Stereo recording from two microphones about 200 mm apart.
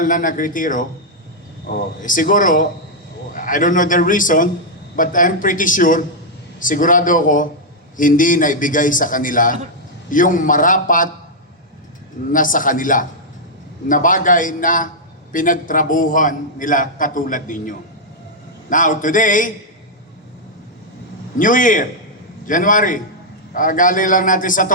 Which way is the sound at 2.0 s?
40° left (ahead or behind).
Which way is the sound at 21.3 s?
40° left (ahead or behind).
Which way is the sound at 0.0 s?
40° left (ahead or behind).